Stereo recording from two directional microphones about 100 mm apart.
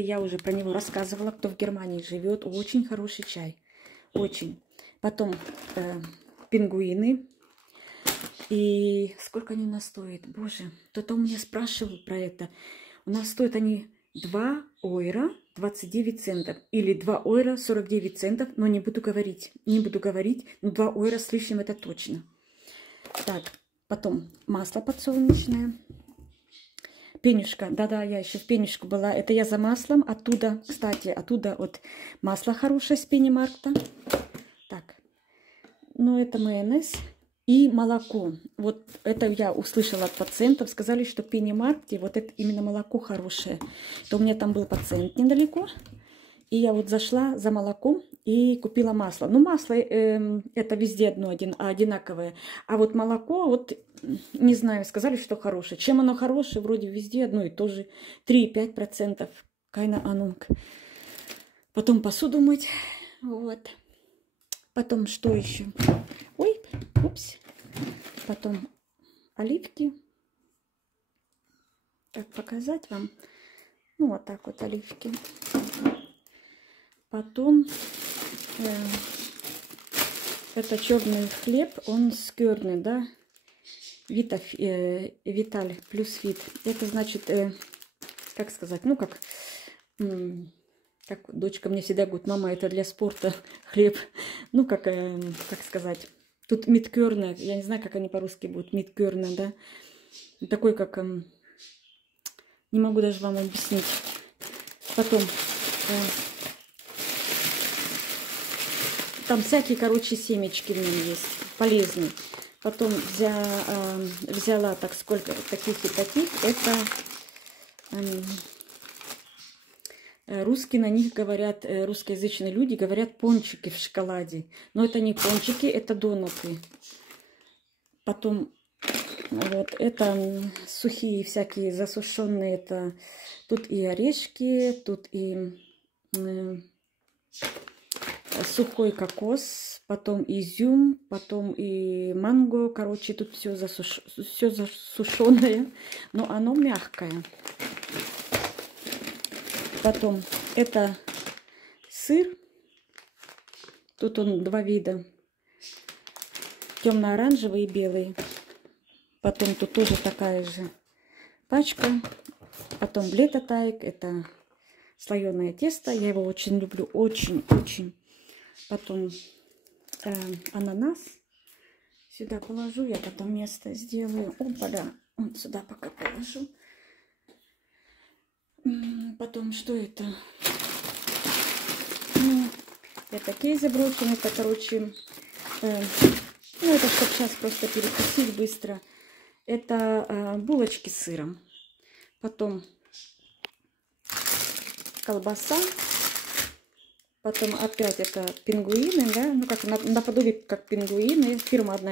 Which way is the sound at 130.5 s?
45° right (ahead or behind).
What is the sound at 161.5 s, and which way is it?
Speech, 60° right (ahead or behind).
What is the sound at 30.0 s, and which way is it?
Speech, 35° right (ahead or behind).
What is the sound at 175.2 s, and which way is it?
Speech, 45° right (ahead or behind).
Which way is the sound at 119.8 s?
40° right (ahead or behind).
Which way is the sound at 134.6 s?
40° right (ahead or behind).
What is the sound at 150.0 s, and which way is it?
Speech, 65° right (ahead or behind).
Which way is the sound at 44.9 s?
65° right (ahead or behind).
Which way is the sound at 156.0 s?
40° right (ahead or behind).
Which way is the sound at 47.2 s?
50° right (ahead or behind).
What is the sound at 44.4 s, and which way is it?
Speech, 75° right (ahead or behind).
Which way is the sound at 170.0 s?
25° right (ahead or behind).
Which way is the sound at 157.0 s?
55° right (ahead or behind).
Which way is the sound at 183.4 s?
35° right (ahead or behind).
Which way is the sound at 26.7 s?
55° right (ahead or behind).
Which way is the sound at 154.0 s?
40° right (ahead or behind).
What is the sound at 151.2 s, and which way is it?
Shuffling cards, 45° right (ahead or behind).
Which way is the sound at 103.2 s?
90° right.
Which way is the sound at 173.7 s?
45° right (ahead or behind).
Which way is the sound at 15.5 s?
25° right (ahead or behind).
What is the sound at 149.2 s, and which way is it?
Crumpling, 80° right.